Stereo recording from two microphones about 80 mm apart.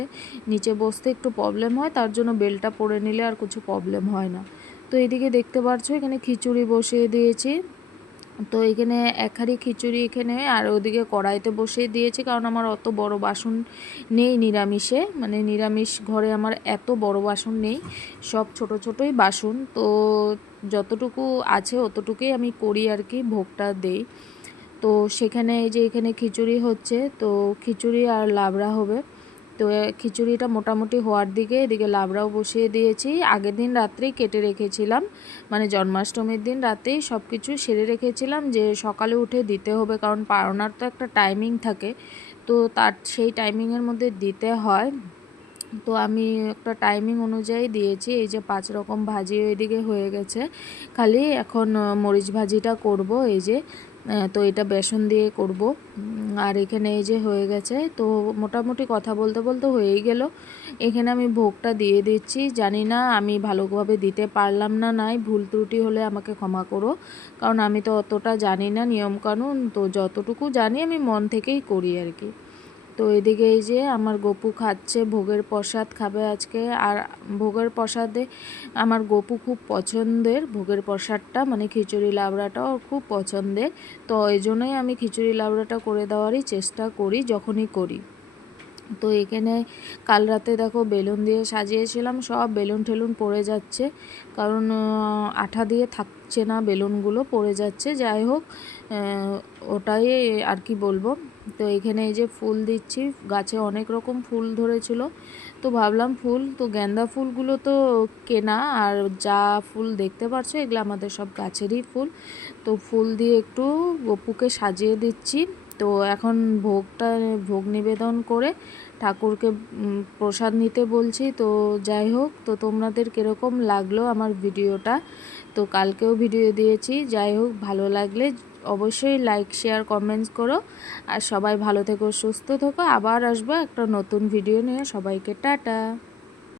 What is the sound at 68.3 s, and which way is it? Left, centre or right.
Speech, left.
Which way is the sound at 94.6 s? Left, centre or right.
Left.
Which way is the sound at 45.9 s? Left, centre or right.
Left.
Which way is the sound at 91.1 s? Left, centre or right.
Left.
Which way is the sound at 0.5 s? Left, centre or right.
Left.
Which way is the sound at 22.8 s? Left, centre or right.
Left.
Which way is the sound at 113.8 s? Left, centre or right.
Left.